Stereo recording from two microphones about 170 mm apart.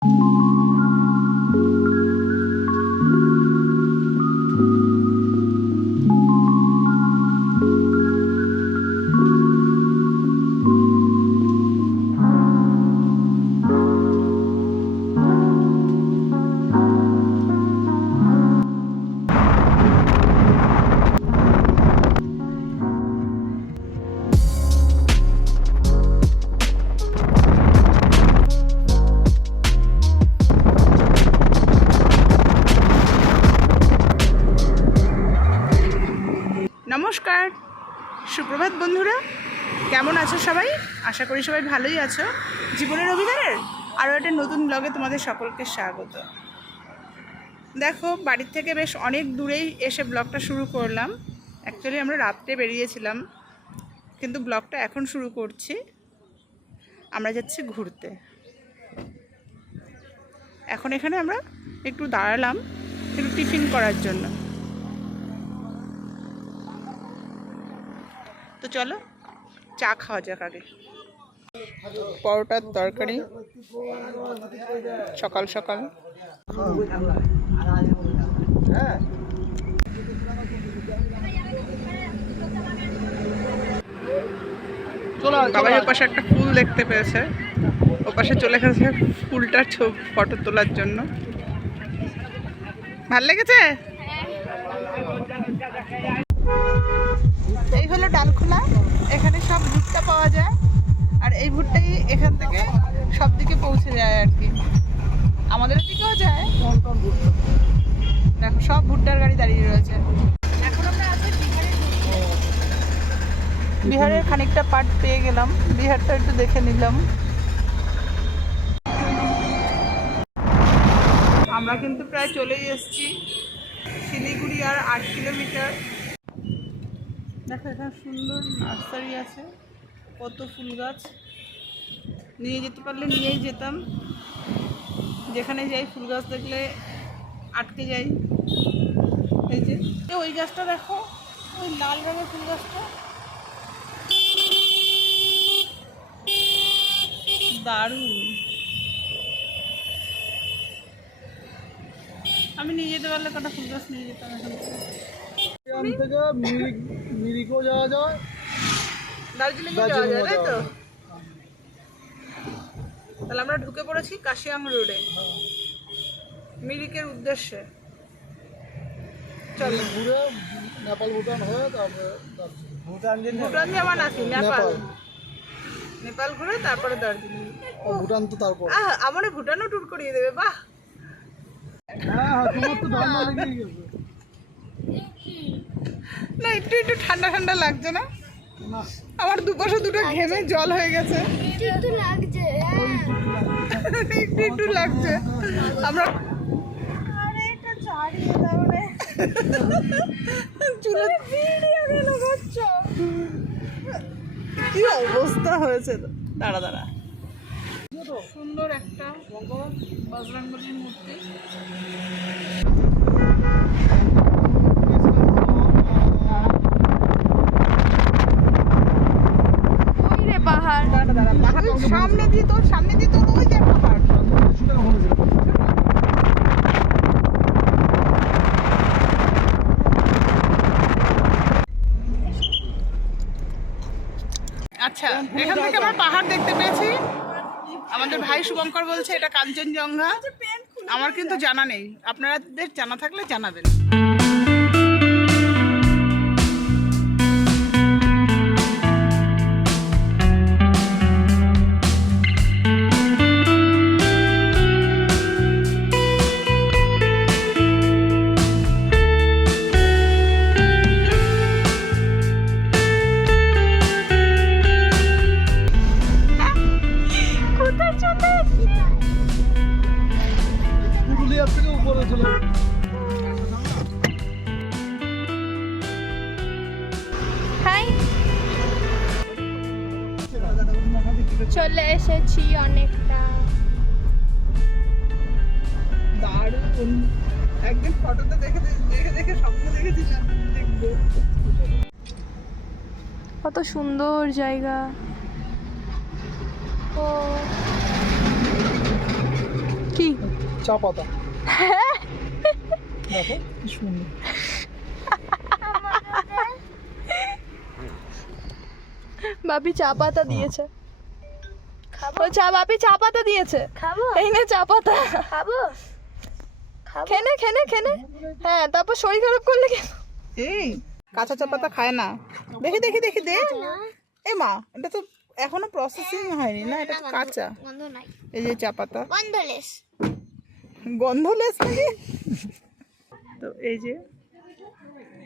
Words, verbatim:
নমস্কার, সুপ্রভাত বন্ধুরা, কেমন আছো সবাই? আশা করি সবাই ভালোই আছো। জীবনের অভিযানের আরও একটা নতুন ব্লগে তোমাদের সকলকে স্বাগত। দেখো, বাড়ির থেকে বেশ অনেক দূরেই এসে ব্লগটা শুরু করলাম। অ্যাকচুয়ালি আমরা রাত্রে বেরিয়েছিলাম, কিন্তু ব্লগটা এখন শুরু করছি। আমরা যাচ্ছি ঘুরতে। এখন এখানে আমরা একটু দাঁড়ালাম একটু টিফিন করার জন্য। তো চলো চা খাওয়া যাক। আগে পরোটার তরকারি সকাল সকাল। বাবার পাশে একটা ফুল দেখতে পেয়েছে, ও পাশে চলে গেছে ফুলটার ছবি ফটো তোলার জন্য। ভাল লেগেছে? এই হলো ডালখোলা। এখানে সব ভুট্টা পাওয়া যায়, আর এই ভুট্টাই এখান থেকে সব দিকে পৌঁছে যায় আর কি। আমাদের দিকেও যায়। দেখো, সব ভুট্টার গাড়ি দাঁড়িয়ে রয়েছে। এখন আমরা আছি বিহারে। বিহারের খানিকটা পার্ট পেয়ে গেলাম, বিহারটা একটু দেখে নিলাম। আমরা কিন্তু প্রায় চলেই এসেছি। শিলিগুড়ি আর আট কিলোমিটার। দেখো, এখানে সুন্দর নার্সারি আছে, কত ফুল গাছ। নিয়ে যেতে পারলে নিয়েই যেতাম। যেখানে যাই ফুল গাছ দেখলে আটকে যাই। এই যে ওই গাছটা দেখো, ওই লাল রঙের ফুল গাছটা দারুণ। আমি নিয়ে যেতে পারলে কটা ফুল গাছ নিয়ে যেতাম। এখন থেকে মিরিকও যাওয়া যায়, দার্জিলিংও যাওয়া যায়, তাই তো? তাহলে আমরা ঢুকে পড়েছি কাশিয়াং রোডে, মিরিকের উদ্দেশ্যে। চলো ঘুরে নেপাল ভুটান হয়ে তারপরে ভুটান ভুটান যাওয়া নাকি নেপাল নেপাল ঘুরে তারপরে দার্জিলিং। ভুটান তো তারপর আমার ভুটানও ট্যুর করিয়ে দেবে। বাহ, হ্যাঁ, তোমার তো ধারণা লেগে গেছে। না একটু একটু ঠান্ডা ঠান্ডা লাগছে না? আমার দুপাশে দুটো ঘেমে জল হয়ে গেছে। একটু লাগছে, একটু একটু লাগছে। আমরা আরে এটা ছাড়িয়ে দাও রে। চুলে ভিডিও কেন করছো? কি অবস্থা হয়েছে? দাঁড়া দাঁড়া। সুন্দর একটা বজরংবলীর মূর্তি। পাহাড় সামনে দিয়ে তোর সামনে দিয়ে তোর ওই যে পাহাড়। আচ্ছা এখান থেকে আমরা পাহাড় দেখতে পেয়েছি। আমাদের ভাই শুভঙ্কর বলছে এটা কাঞ্চনজঙ্ঘা। আমার কিন্তু জানা নেই, আপনাদের জানা থাকলে জানাবেন। চলে এসেছি অনেকটা। দারুণ একদিন ফটোতে দেখে দেখে দেখে স্বপ্ন দেখেছিলাম দেখবো। কত সুন্দর জায়গা। ও কি চা পাতা? দেখো কি সুন্দর। বাপি চা পাতা দিয়েছে। খাবো চা? বাপি চা পাতা দিয়েছে। খাবো? এই নে চা পাতা। খাবো? খেনে খেনে খেনে। হ্যাঁ তারপর শরীর খারাপ করলে কি? এই কাঁচা চা পাতা খায় না। দেখি দেখি দেখি দে। এই মা এটা তো এখনো প্রসেসিং হয়নি না, এটা তো কাঁচা। গন্ধ নাই। এই যে চা পাতা গন্ধলেস। গন্ধলেস নাকি? তো এই যে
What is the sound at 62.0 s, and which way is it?
Speech, centre (ahead or behind).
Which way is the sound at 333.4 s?
5° right (ahead or behind).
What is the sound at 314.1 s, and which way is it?
Speech, 35° right (ahead or behind).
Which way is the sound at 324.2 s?
15° right (ahead or behind).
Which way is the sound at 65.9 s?
20° right (ahead or behind).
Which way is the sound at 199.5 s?
40° right (ahead or behind).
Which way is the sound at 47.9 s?
Centre (ahead or behind).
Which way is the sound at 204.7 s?
15° right (ahead or behind).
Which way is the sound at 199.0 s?
20° right (ahead or behind).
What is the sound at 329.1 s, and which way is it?
A child's voice, 45° right (ahead or behind).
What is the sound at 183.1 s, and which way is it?
Speech, 80° left.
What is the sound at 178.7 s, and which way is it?
Speech, 10° left (ahead or behind).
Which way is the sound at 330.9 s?
10° right (ahead or behind).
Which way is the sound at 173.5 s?
10° left (ahead or behind).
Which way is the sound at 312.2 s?
35° right (ahead or behind).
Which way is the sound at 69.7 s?
5° right (ahead or behind).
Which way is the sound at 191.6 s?
75° right (ahead or behind).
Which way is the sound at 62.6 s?
90° left.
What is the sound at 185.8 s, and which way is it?
A woman's voice, centre (ahead or behind).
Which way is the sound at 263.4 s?
Centre (ahead or behind).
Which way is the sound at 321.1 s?
20° right (ahead or behind).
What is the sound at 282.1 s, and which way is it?
Music, 35° right (ahead or behind).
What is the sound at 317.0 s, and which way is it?
Speech, 30° right (ahead or behind).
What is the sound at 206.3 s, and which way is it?
Speech, 5° right (ahead or behind).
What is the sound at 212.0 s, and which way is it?
Music, 90° right.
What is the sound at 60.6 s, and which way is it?
Speech, centre (ahead or behind).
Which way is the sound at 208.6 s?
25° left (ahead or behind).